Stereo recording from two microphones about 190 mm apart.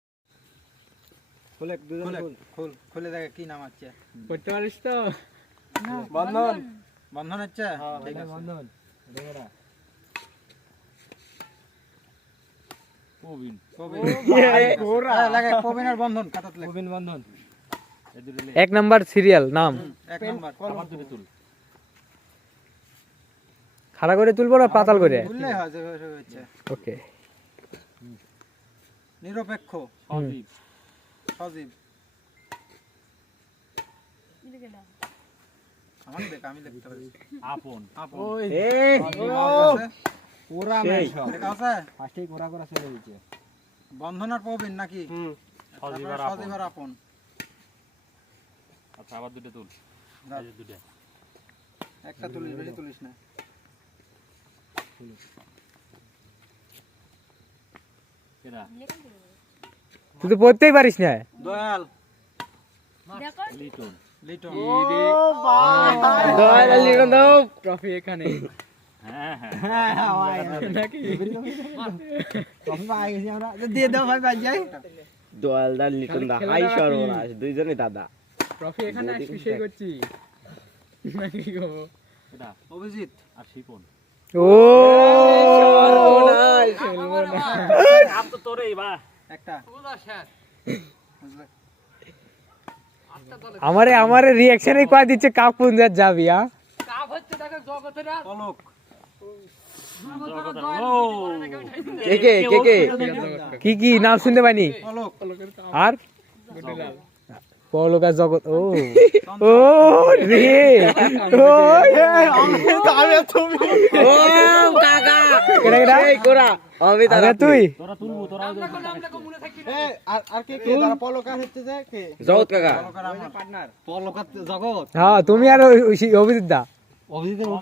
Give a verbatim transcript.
খুলে দুজন খুল খুল খুলে দেখ কি নাম আছে করতে পারিস তো বন্ধন বন্ধন আছে হ্যাঁ ঠিক আছে বন্ধন রেগড়া প্রবীণ প্রবীণ গোরা লাগে প্রবীণ আর বন্ধন কাটাত লাগে প্রবীণ বন্ধন এক নাম্বার সিরিয়াল নাম এক নাম্বার আমার দুটো তুল খাড়া করে তুলবো না পাতাল করে তুললে হয় যেভাবে হচ্ছে ওকে নিরপেক্ষ সজীব সজীব এদিকে দাও আমার দেখ আমি লিখতে পারি আপন আপন ওই এই পুরা ম্যাচ দেখা আছে ফার্স্টেই কোরা কোরা চলে গেছে বন্ধন আর প্রবীণ নাকি হুম সজীব আর আপন সজীব আর আপন আচ্ছা আবার দুটো তুল এই যে দুটো একটা তুলিস বেশি তুলিস না কেডা তুই তো পড়তেই পারিস না দয়াল দেখো লিটন লিটন ও বাবা দয়াল লিটন দাও ট্রফি এখানে হ্যাঁ হ্যাঁ হ্যাঁ ভাই নাকি ট্রফি পাই গেছি আমরা দিয়ে দাও ভাই বাজ যাই দয়াল দা লিটন দা হাই সর্বনাশ দুইজনই দাদা ট্রফি এখানে আসি করছি নাকি গো এটা অভিজিৎ আর শিপন ও আপ তো তোরেই বা একটা পুরো শেষ আমারে আমারে রিঅ্যাকশনই কয় দিচ্ছে কাপ কোন যা যাবি হ্যাঁ কাপ হচ্ছে দেখো জগতেরা পলক ও কে কে কে কে কি কি নাম শুনতে পাইনি পলক আর গুটিলাল পলক আর জগৎ ও ও রে ও আমি তুমি ও কাকা কেডা কেডা এই কোরা আমি দাদা তুই তোরা তুলবো তোরা নামটা মনে থাকি এ আর আর কে কে যারা পলক আর হচ্ছে যে কে জগৎ কাকা পলক আর আমার পার্টনার পলক আর জগৎ হ্যাঁ তুমি আর অভিজিৎ দা অভিজিৎ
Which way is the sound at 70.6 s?
65° right (ahead or behind).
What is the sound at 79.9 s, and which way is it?
Chop, 60° left (ahead or behind).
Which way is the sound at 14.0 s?
55° right (ahead or behind).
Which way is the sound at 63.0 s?
5° left (ahead or behind).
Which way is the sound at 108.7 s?
60° right (ahead or behind).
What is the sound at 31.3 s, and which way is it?
Speech, centre (ahead or behind).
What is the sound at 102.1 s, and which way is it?
A man's voice, 55° right (ahead or behind).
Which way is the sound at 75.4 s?
60° right (ahead or behind).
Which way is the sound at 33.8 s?
60° left (ahead or behind).